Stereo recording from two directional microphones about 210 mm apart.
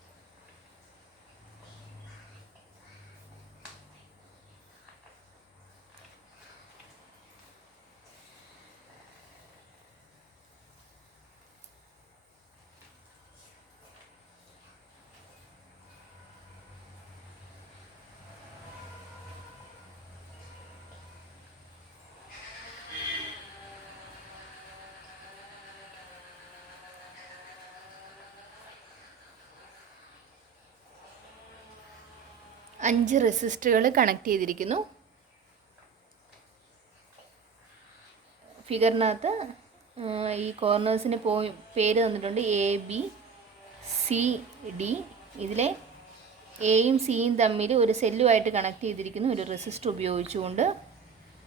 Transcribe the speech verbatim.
അഞ്ച് റെസിസ്റ്ററുകൾ കണക്ട് ചെയ്തിരിക്കുന്നു. ഫിഗറിനകത്ത് ഈ കോർണേഴ്സിന് പോയി പേര് തന്നിട്ടുണ്ട് എ ബി സി ഡി. ഇതിലെ എയും സിയും തമ്മിൽ ഒരു സെല്ലുമായിട്ട് കണക്ട് ചെയ്തിരിക്കുന്നു ഒരു റെസിസ്റ്റർ ഉപയോഗിച്ചുകൊണ്ട്.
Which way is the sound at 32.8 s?
35° right (ahead or behind).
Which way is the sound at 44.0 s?
35° right (ahead or behind).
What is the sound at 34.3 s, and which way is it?
A woman's voice, 40° right (ahead or behind).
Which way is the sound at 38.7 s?
30° right (ahead or behind).